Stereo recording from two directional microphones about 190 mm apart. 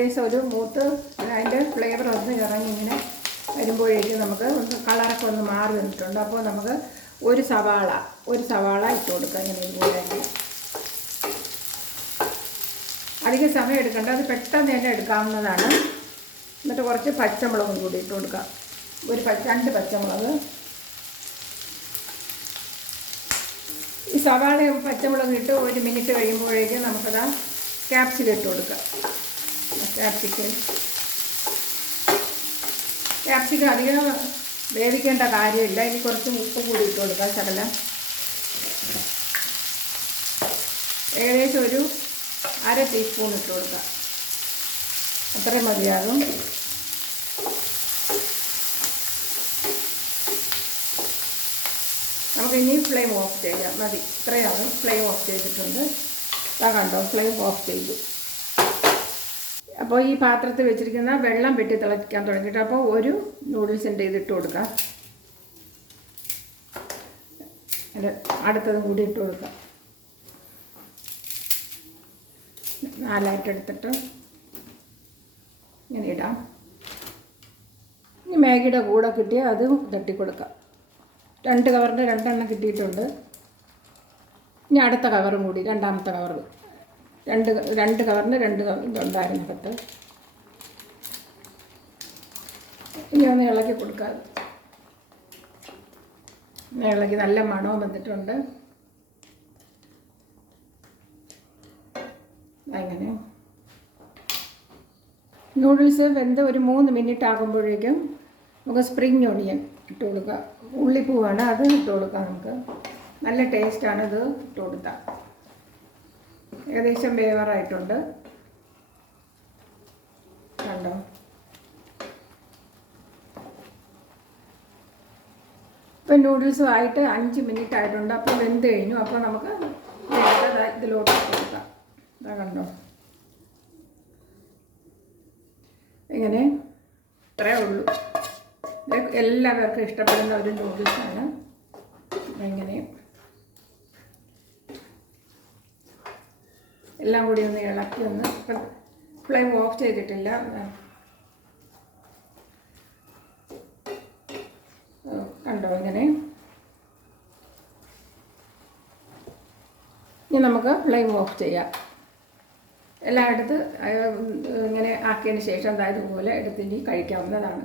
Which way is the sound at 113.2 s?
55° right (ahead or behind).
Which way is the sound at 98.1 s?
65° right (ahead or behind).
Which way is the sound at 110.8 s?
15° right (ahead or behind).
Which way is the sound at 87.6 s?
35° right (ahead or behind).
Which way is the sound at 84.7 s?
25° right (ahead or behind).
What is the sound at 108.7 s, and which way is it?
A woman's voice, 45° right (ahead or behind).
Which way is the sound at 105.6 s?
25° right (ahead or behind).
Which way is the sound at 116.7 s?
65° right (ahead or behind).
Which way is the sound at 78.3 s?
25° right (ahead or behind).